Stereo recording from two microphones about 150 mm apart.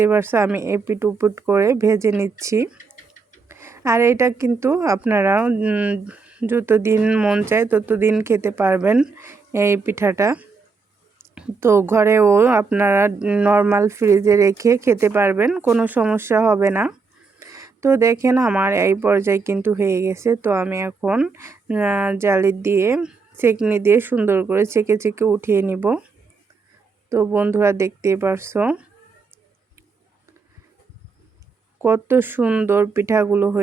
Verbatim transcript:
এবার আমি এপিট উপিট করে ভেজে নিচ্ছি। আর এটা কিন্তু আপনারা যতদিন মন চায় ততদিন খেতে পারবেন এই পিঠাটা। তো ঘরেও আপনারা নর্মাল ফ্রিজে রেখে খেতে পারবেন, কোনো সমস্যা হবে না। তো দেখেন আমার এই পর্যায়ে কিন্তু হয়ে গেছে। তো আমি এখন জালি দিয়ে সেকনি দিয়ে সুন্দর করে চেকে চেকে উঠিয়ে নিব। তো বন্ধুরা দেখতেই পারছো কত সুন্দর পিঠাগুলো হয়ে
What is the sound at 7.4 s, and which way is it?
Speech, 15° right (ahead or behind).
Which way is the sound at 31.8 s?
15° right (ahead or behind).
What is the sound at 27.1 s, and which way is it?
Speech, 15° right (ahead or behind).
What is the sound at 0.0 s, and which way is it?
Speech, 15° right (ahead or behind).